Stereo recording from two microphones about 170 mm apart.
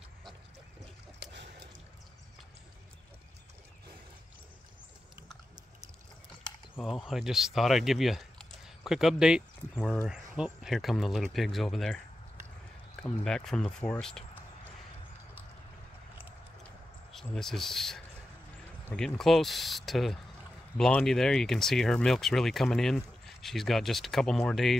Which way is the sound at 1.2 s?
80° right.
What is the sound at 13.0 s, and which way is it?
Speech, 5° left (ahead or behind).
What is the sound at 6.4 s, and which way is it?
Speech, 5° left (ahead or behind).